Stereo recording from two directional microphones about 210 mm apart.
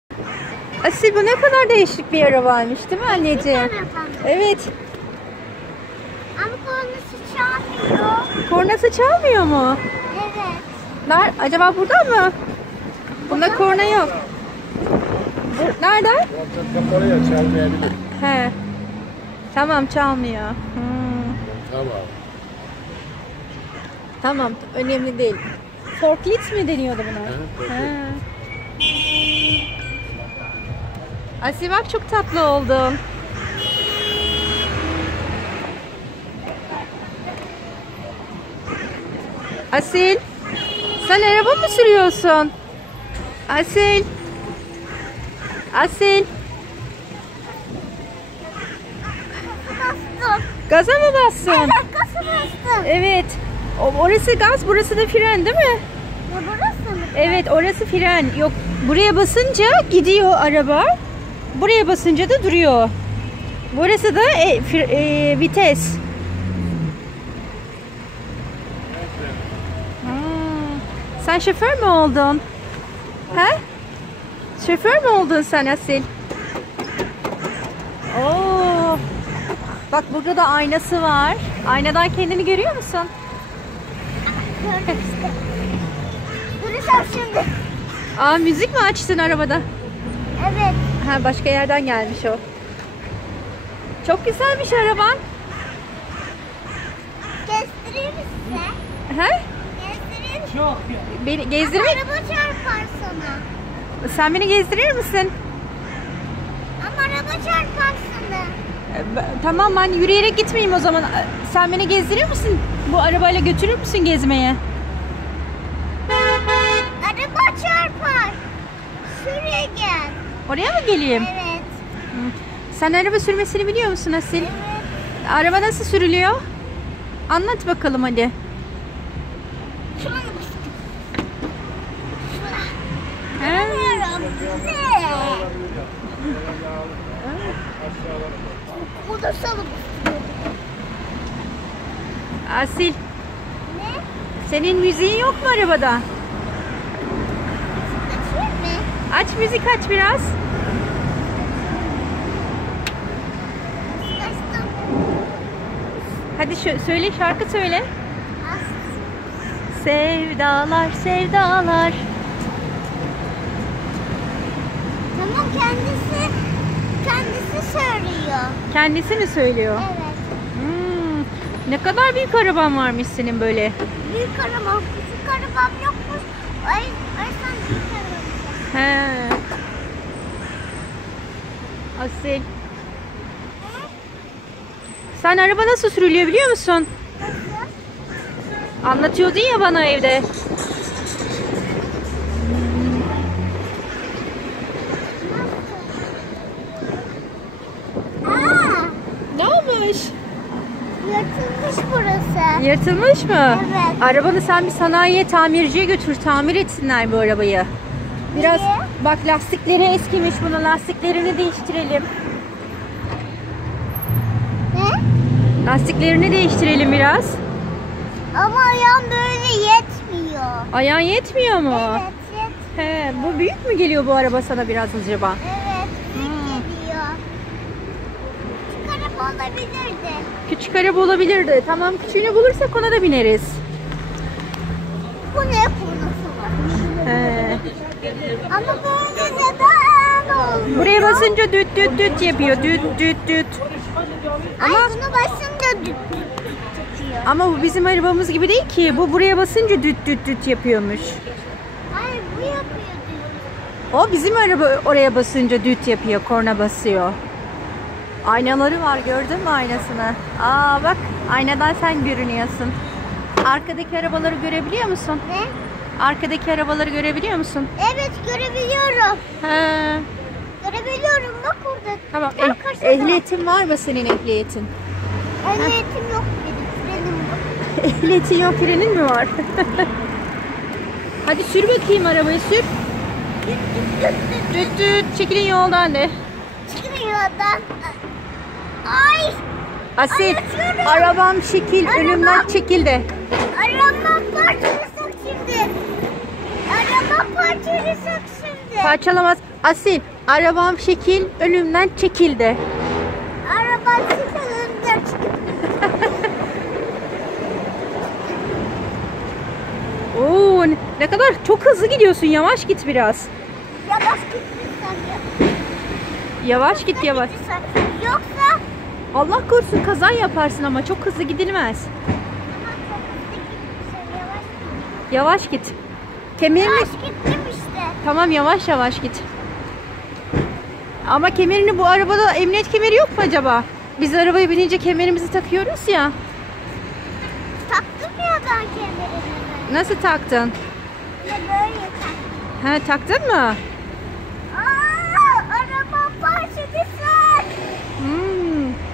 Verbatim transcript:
Asil, bu ne kadar değişik bir arabaymış değil mi anneciğim? Evet. Ama kornası çalmıyor. Kornası çalmıyor mu? Evet. Nerede? Acaba burada mı? Bunda korna yok. Nerede? Oraya çalmayabilir. He. Tamam, çalmıyor. Hmm. Tamam. Tamam, önemli değil. Forklift mi deniyordu buna? He. Asil bak, çok tatlı oldun. Asil, sen araba mı sürüyorsun? Asil. Asil. Bastım. Gaza mı bastın? Evet, gaza bastım. Evet. Orası gaz, burası da fren değil mi? Ya burası mı? Evet, orası fren. Yok, buraya basınca gidiyor araba. Buraya basınca da duruyor. Burası da e, fir, e, vites. Hmm. Sen şoför mü oldun? He? Şoför mü oldun sen Asil? Oo. Bak, burada da aynası var. Aynadan kendini görüyor musun? Gördüm işte. Duracağım şimdi. Aa, müzik mi açtın arabada? Evet. Ha, başka yerden gelmiş o. Çok güzelmiş araban. Gezdireyim mi size? He? Gezdireyim. Çok ya. Beni gezdirmek. Araba çarpar sana. Sen beni gezdirir misin? Ama araba çarpar sana. Tamam, ben yürüyerek gitmeyeyim o zaman. Sen beni gezdirir misin? Bu arabayla götürür müsün gezmeye? Araba çarpar. Şuraya gel. Oraya mı geleyim? Evet. Sen araba sürmesini biliyor musun Asil? Evet. Araba nasıl sürülüyor? Anlat bakalım hadi. Burada salıp. Asil. Ne? Senin müziğin yok mu arabada? Açayım mı? Aç, müzik aç biraz. Açtım. Hadi söyle, şarkı söyle. Açtım. Sevdalar, sevdalar. Tamam, kendisi kendisi söylüyor. Kendisi mi söylüyor? Evet. Hmm. Ne kadar büyük araban varmış senin böyle. Büyük arabam, küçük arabam yokmuş. Ay, ay sen büyük arabam. He. Asil. Sen araba nasıl sürülüyor biliyor musun? Nasıl? Anlatıyordun ya bana evde. Aa, ne olmuş? Yırtılmış burası. Yırtılmış mı? Evet. Arabanı sen bir sanayiye, tamirciye götür. Tamir etsinler bu arabayı. Biraz niye? Bak lastikleri eskimiş. Buna lastiklerini değiştirelim. Ne? Lastiklerini değiştirelim biraz. Ama ayağım böyle yetmiyor. Ayağın yetmiyor mu? Evet, yetmiyor. He, bu büyük mü geliyor bu araba sana biraz acaba? Evet, büyük hmm. geliyor. Küçük araba olabilirdi. Küçük araba olabilirdi. Tamam, küçüğünü bulursak ona da bineriz. Bu ne kornası var? He. Ama böyle neden olmuyor? Buraya basınca düt düt düt yapıyor. Düt düt düt. Ama ay, bunu basınca düt düt düt yapıyor. Ama bu bizim arabamız gibi değil ki. Bu buraya basınca düt düt düt yapıyormuş. Hayır, bu yapıyor düt. O bizim araba oraya basınca düt yapıyor. Korna basıyor. Aynaları var, gördün mü aynasını? Aa bak, aynadan sen görünüyorsun. Arkadaki arabaları görebiliyor musun? Ne? Arkadaki arabaları görebiliyor musun? Evet, görebiliyorum. He. Görebiliyorum, bak orada. Tamam. Eh, ehliyetin var mı senin ehliyetin? Ehliyetim yok benim, frenim var. Ehliyetin yok, frenin mi var? Hadi sür bakayım arabayı, sür. Düt düt, çekilin yoldan de. Çekilin yoldan. Ay. Asil, ay, arabam çekil, arabam, önümden çekil de. Arabam parçalasak şimdi. Arabam parçalasak şimdi. Parçalamaz. Asil, arabam şekil, önümden çekil de. Arabam şekil, önümden çekil. Oo, ne kadar çok hızlı gidiyorsun. Yavaş git biraz. Yavaş git sen ya. Yavaş hızlı git yavaş. Yoksa Allah korusun kaza yaparsın, ama çok hızlı gidilmez. Ama çok hızlı gitmişsin, yavaş git. Yavaş git. Kemerini... Yavaş gittim işte. Tamam, yavaş yavaş git. Ama kemerini, bu arabada emniyet kemeri yok mu acaba? Biz arabaya binince kemerimizi takıyoruz ya. Taktım ya ben kemerimi. Nasıl taktın? Ya böyle taktım. He, taktın mı? Aa, araba parçası. Hmm.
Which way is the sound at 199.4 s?
30° right (ahead or behind).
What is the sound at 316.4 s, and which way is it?
Speech, 5° right (ahead or behind).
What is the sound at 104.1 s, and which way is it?
A woman's voice, 10° left (ahead or behind).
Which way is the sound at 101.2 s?
Centre (ahead or behind).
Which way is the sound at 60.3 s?
10° right (ahead or behind).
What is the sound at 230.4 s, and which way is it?
Speech, centre (ahead or behind).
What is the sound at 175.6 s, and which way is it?
Speech, centre (ahead or behind).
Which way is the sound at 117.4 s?
5° left (ahead or behind).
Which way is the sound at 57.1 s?
5° right (ahead or behind).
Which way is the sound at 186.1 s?
5° right (ahead or behind).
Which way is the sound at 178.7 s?
5° right (ahead or behind).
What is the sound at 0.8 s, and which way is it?
A woman's voice, centre (ahead or behind).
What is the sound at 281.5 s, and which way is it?
Speech, 30° left (ahead or behind).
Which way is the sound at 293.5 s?
5° left (ahead or behind).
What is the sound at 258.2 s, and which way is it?
Speech, 10° left (ahead or behind).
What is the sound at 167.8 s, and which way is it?
Speech, centre (ahead or behind).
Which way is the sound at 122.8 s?
5° right (ahead or behind).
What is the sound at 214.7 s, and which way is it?
Vehicle, 15° right (ahead or behind).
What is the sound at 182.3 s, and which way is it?
Speech, 5° right (ahead or behind).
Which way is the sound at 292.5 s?
45° left (ahead or behind).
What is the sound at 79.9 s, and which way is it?
Speech, 15° left (ahead or behind).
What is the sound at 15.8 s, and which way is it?
A woman's voice, 15° left (ahead or behind).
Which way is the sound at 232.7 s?
10° right (ahead or behind).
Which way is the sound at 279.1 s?
10° left (ahead or behind).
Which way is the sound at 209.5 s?
15° right (ahead or behind).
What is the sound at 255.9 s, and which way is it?
Speech, 10° left (ahead or behind).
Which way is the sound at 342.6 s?
5° left (ahead or behind).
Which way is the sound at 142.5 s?
5° right (ahead or behind).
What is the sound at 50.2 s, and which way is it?
Speech, centre (ahead or behind).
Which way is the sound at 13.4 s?
Centre (ahead or behind).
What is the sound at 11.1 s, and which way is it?
A woman's voice, 10° left (ahead or behind).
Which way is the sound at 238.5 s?
15° right (ahead or behind).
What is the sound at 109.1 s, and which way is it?
Speech, 10° right (ahead or behind).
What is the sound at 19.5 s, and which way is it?
Speech, 5° left (ahead or behind).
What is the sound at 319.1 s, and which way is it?
Speech, 10° right (ahead or behind).